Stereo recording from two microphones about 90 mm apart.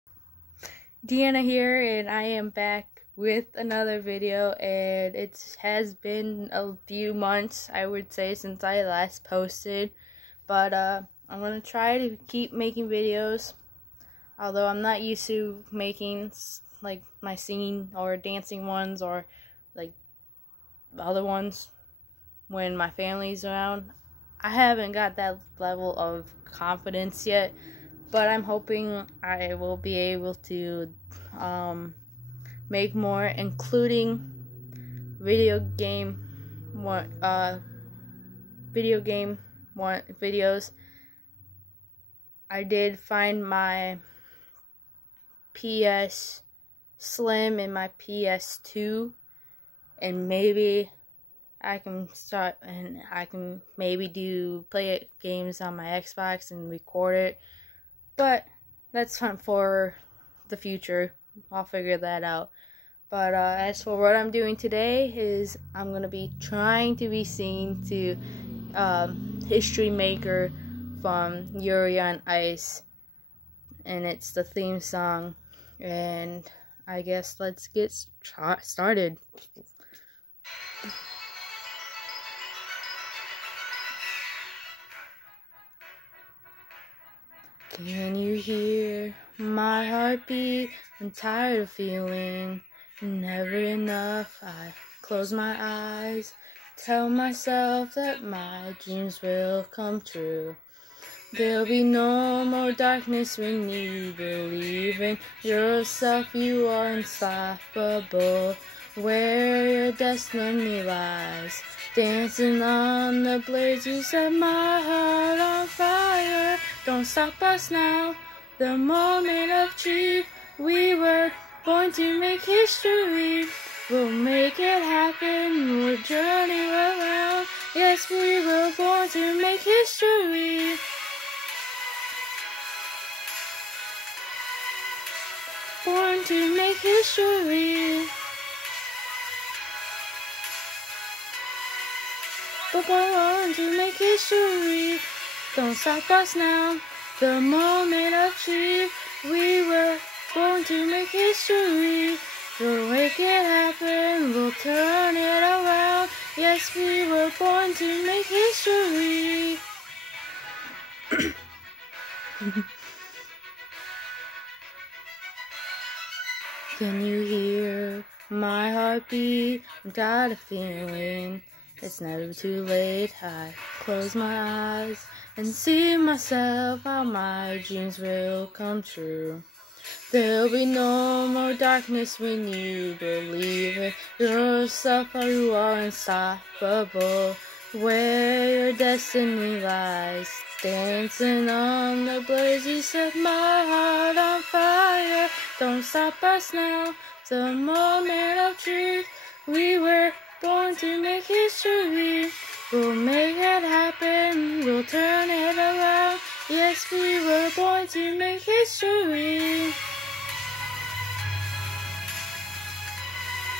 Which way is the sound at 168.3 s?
35° right (ahead or behind).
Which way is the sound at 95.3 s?
35° right (ahead or behind).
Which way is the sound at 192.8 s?
50° right (ahead or behind).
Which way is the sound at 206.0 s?
40° right (ahead or behind).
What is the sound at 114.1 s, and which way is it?
Female singing, 40° right (ahead or behind).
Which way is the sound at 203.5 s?
40° right (ahead or behind).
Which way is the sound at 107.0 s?
35° right (ahead or behind).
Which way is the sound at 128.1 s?
5° left (ahead or behind).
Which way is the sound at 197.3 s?
45° right (ahead or behind).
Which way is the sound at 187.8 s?
40° right (ahead or behind).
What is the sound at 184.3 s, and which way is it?
Music, 45° right (ahead or behind).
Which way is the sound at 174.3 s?
40° right (ahead or behind).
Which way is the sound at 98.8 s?
45° right (ahead or behind).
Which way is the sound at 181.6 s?
35° right (ahead or behind).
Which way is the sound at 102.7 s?
40° right (ahead or behind).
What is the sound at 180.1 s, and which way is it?
Music, 45° right (ahead or behind).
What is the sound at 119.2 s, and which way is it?
Female singing, 40° right (ahead or behind).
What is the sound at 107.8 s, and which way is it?
Music, 5° left (ahead or behind).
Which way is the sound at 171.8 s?
30° right (ahead or behind).